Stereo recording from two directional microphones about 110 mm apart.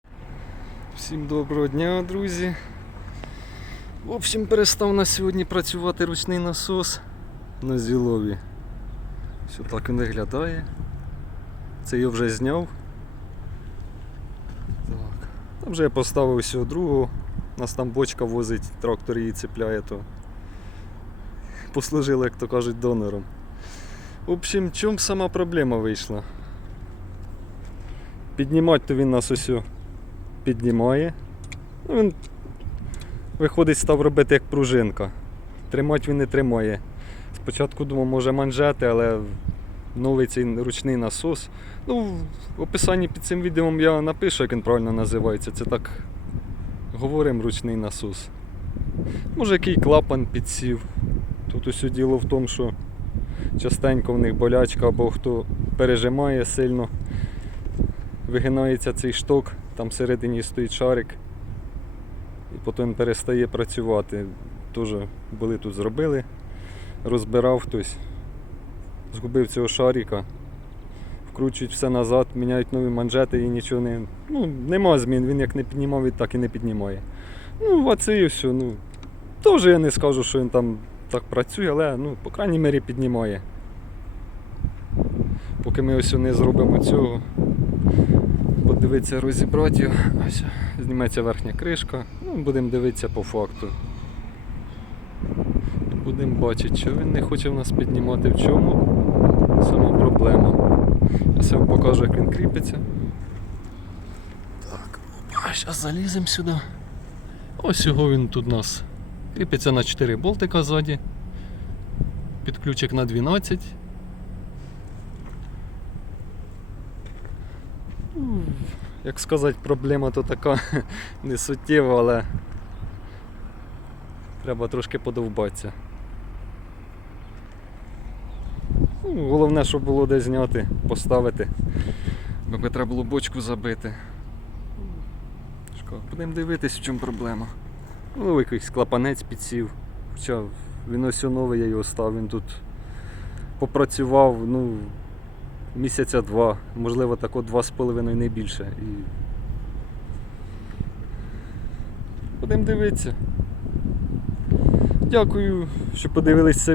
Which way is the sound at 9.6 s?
5° left (ahead or behind).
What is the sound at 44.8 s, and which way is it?
Speech, 5° left (ahead or behind).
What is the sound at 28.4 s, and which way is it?
Speech, 15° right (ahead or behind).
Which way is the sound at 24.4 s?
10° right (ahead or behind).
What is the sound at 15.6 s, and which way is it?
Speech, 15° right (ahead or behind).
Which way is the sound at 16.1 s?
Centre (ahead or behind).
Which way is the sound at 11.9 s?
5° left (ahead or behind).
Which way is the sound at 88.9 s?
15° right (ahead or behind).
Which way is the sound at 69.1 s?
20° right (ahead or behind).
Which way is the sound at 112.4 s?
65° left (ahead or behind).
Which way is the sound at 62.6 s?
15° right (ahead or behind).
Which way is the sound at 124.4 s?
5° right (ahead or behind).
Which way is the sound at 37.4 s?
10° right (ahead or behind).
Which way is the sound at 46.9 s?
5° left (ahead or behind).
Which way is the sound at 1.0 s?
10° left (ahead or behind).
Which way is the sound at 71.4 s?
15° right (ahead or behind).